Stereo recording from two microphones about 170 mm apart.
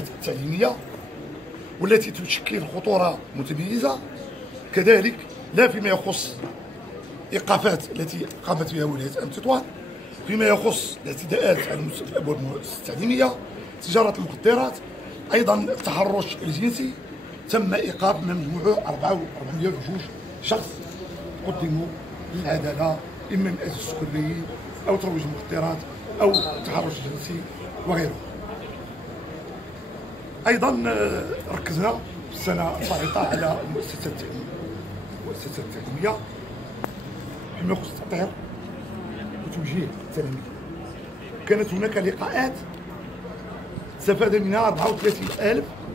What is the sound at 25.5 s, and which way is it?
Speech, 5° right (ahead or behind).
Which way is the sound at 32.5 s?
10° right (ahead or behind).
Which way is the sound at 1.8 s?
5° right (ahead or behind).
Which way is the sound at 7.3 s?
Centre (ahead or behind).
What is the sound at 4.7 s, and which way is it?
A man's voice, 5° right (ahead or behind).